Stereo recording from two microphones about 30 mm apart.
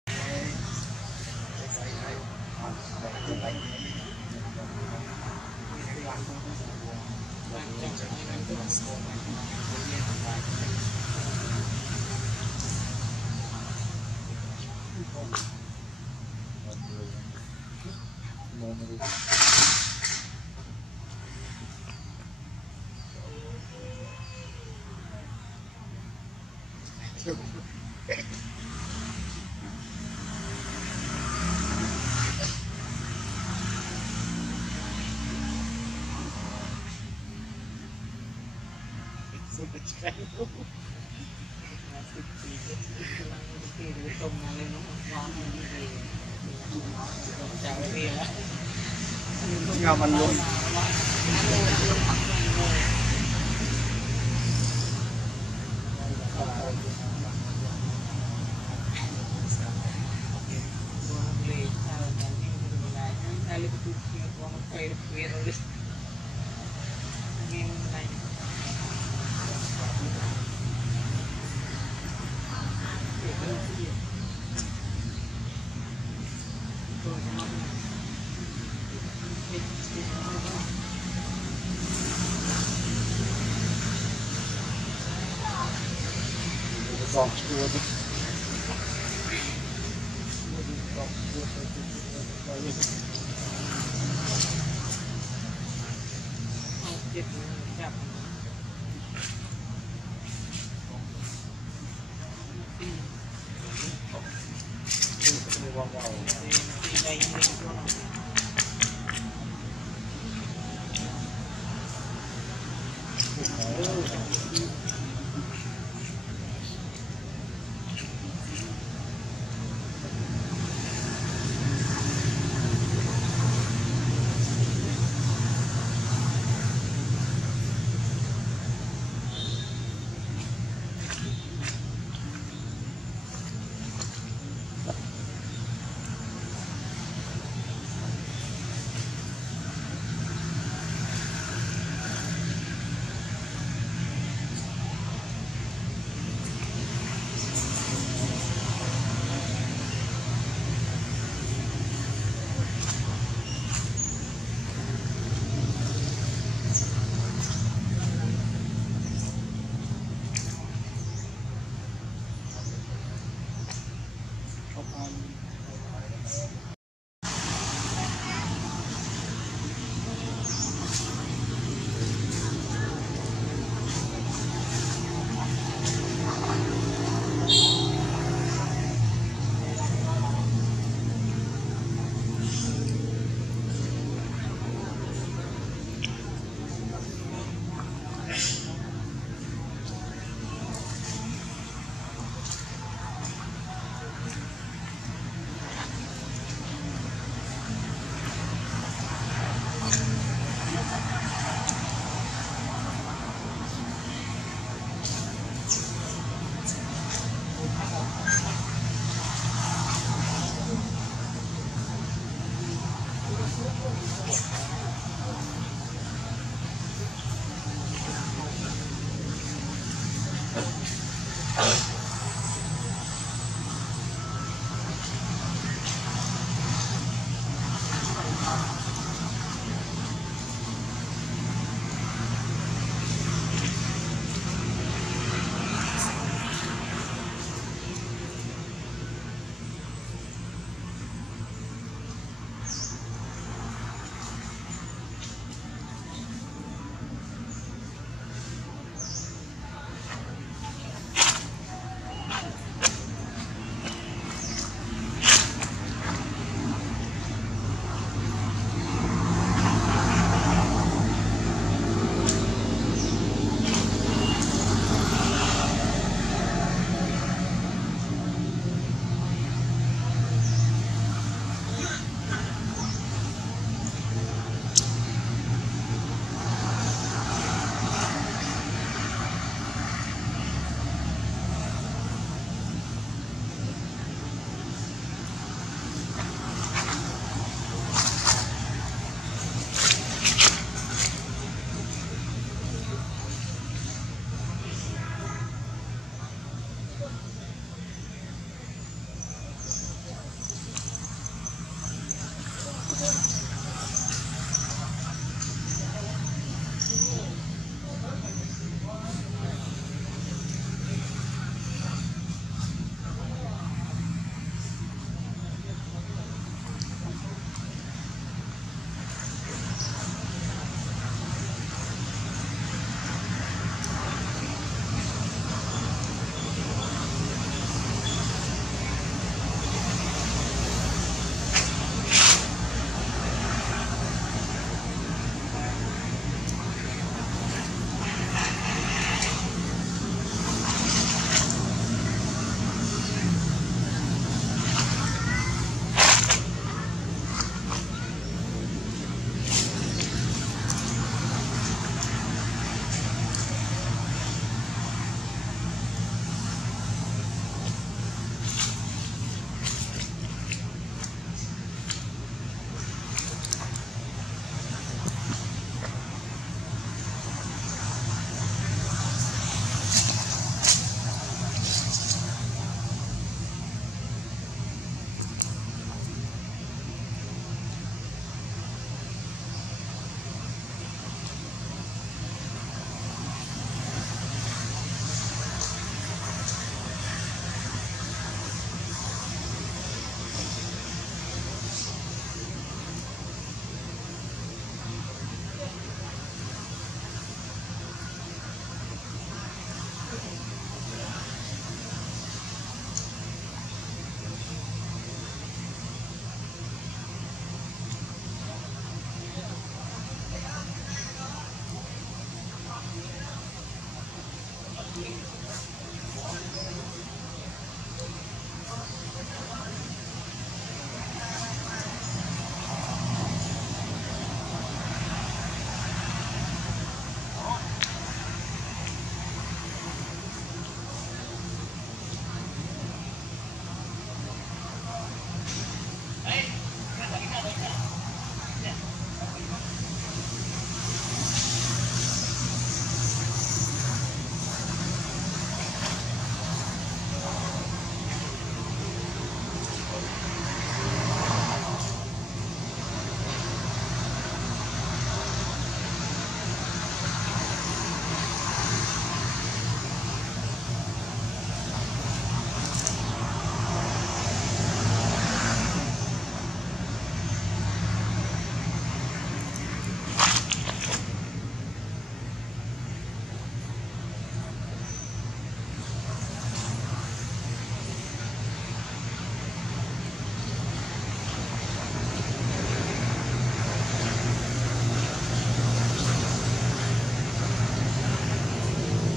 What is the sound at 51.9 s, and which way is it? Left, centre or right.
Vehicle, centre.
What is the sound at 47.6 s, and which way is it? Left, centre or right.
Speech, centre.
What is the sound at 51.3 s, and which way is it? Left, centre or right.
Speech, centre.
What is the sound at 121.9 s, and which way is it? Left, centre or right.
Vehicle, left.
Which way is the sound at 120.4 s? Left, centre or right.
Centre.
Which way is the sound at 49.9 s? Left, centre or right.
Centre.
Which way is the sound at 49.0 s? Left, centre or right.
Centre.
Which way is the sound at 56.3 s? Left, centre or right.
Centre.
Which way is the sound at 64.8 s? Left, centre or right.
Centre.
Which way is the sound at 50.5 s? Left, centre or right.
Centre.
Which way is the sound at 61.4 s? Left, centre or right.
Centre.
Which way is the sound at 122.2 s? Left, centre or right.
Centre.